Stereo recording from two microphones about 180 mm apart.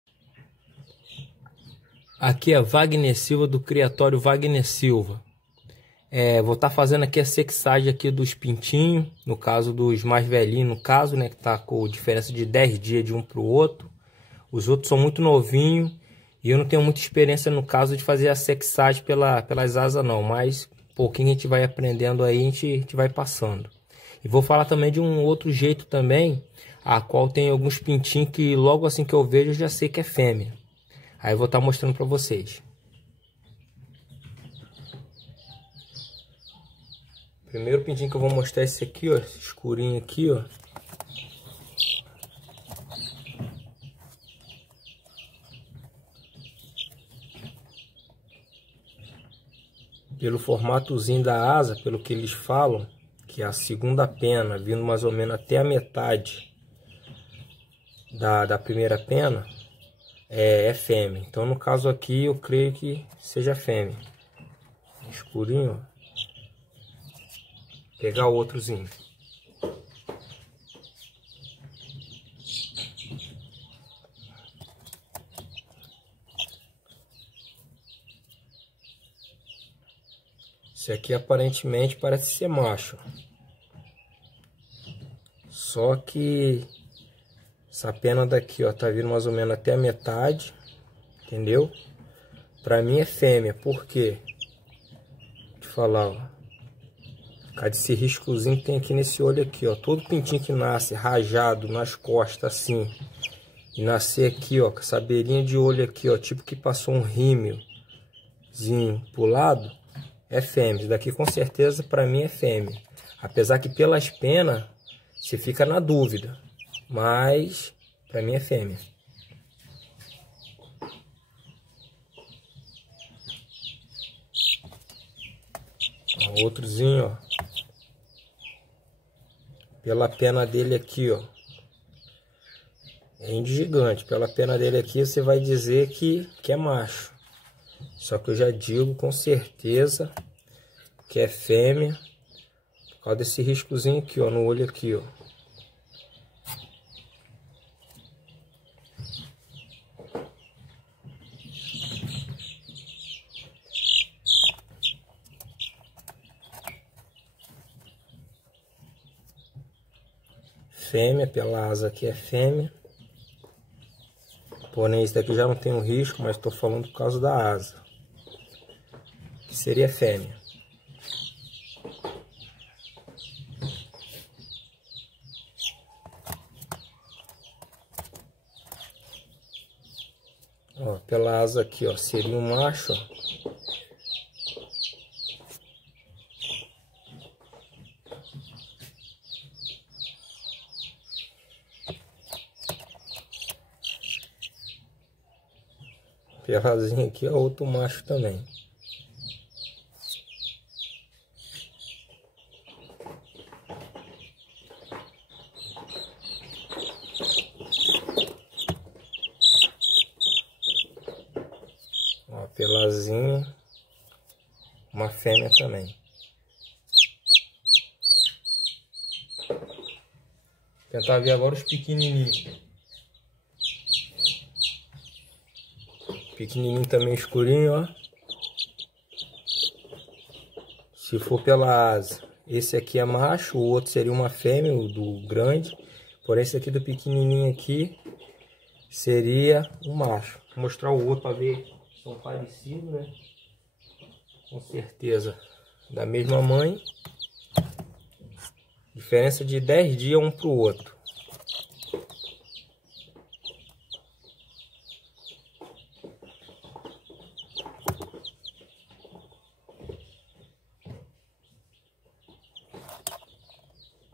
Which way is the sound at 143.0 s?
20° left (ahead or behind).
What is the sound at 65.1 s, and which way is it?
Speech, 10° left (ahead or behind).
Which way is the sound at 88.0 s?
15° left (ahead or behind).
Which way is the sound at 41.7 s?
10° left (ahead or behind).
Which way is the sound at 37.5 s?
5° left (ahead or behind).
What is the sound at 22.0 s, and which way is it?
Speech, 20° left (ahead or behind).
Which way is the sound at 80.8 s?
10° left (ahead or behind).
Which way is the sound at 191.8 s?
5° right (ahead or behind).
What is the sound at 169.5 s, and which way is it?
Speech, 15° left (ahead or behind).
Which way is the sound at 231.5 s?
20° left (ahead or behind).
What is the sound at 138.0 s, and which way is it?
Speech, 25° left (ahead or behind).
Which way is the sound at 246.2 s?
20° left (ahead or behind).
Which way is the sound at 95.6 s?
20° left (ahead or behind).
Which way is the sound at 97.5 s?
15° left (ahead or behind).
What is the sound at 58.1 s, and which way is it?
Speech, 15° left (ahead or behind).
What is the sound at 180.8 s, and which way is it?
Speech, 20° left (ahead or behind).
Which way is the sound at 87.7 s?
15° left (ahead or behind).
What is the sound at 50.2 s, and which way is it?
Speech, 10° left (ahead or behind).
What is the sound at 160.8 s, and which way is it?
Speech, 20° left (ahead or behind).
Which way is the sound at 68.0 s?
10° left (ahead or behind).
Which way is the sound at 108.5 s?
20° left (ahead or behind).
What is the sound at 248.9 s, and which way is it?
Speech, 5° left (ahead or behind).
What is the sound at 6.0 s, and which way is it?
Speech, 20° left (ahead or behind).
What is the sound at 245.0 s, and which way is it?
Speech, 5° right (ahead or behind).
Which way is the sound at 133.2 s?
20° left (ahead or behind).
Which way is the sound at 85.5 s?
15° left (ahead or behind).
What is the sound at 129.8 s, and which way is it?
Speech, 20° left (ahead or behind).